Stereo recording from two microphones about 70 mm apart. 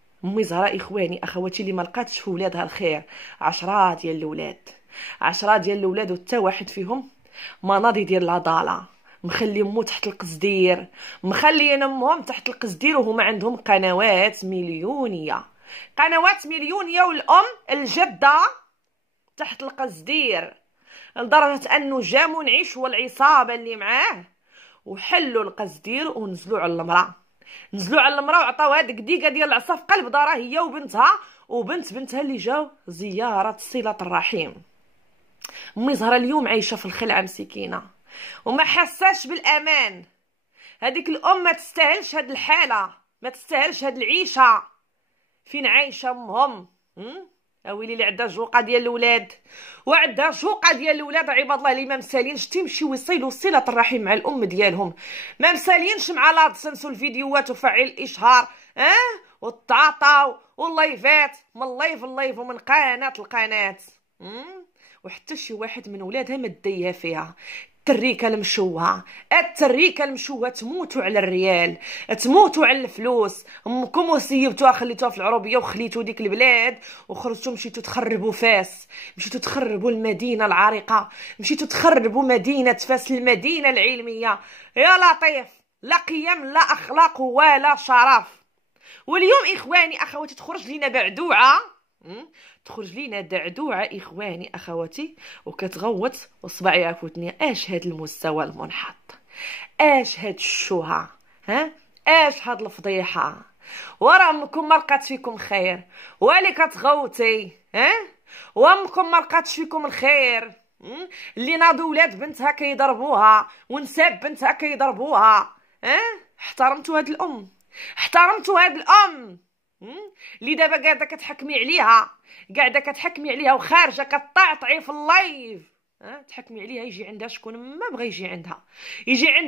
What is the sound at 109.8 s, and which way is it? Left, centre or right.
A woman's voice, right.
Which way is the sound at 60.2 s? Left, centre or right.
Right.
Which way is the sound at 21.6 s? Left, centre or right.
Right.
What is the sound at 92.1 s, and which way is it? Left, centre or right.
A woman's voice, right.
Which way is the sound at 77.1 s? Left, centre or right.
Right.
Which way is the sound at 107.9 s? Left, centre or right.
Right.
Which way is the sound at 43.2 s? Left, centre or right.
Right.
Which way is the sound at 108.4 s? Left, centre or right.
Right.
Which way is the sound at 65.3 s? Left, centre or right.
Right.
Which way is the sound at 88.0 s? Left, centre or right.
Right.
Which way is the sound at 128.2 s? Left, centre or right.
Centre.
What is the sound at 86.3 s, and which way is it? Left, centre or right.
Speech, right.